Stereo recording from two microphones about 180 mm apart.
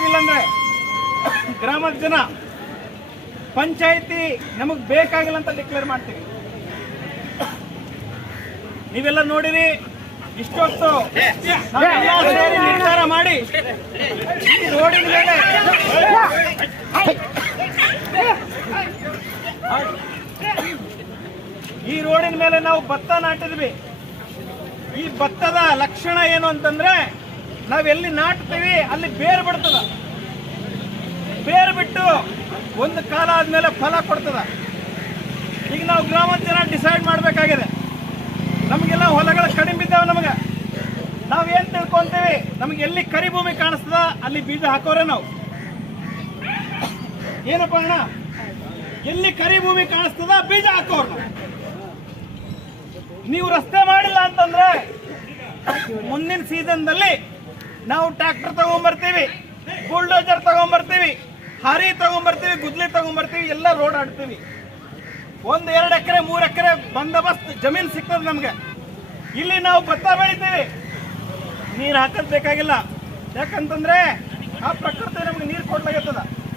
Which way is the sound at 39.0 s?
5° right (ahead or behind).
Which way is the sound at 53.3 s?
15° left (ahead or behind).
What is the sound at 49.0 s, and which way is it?
A man's voice, 50° left (ahead or behind).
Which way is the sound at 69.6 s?
5° right (ahead or behind).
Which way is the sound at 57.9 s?
15° right (ahead or behind).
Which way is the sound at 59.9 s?
15° right (ahead or behind).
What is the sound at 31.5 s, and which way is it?
Speech, 5° right (ahead or behind).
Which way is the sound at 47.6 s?
45° left (ahead or behind).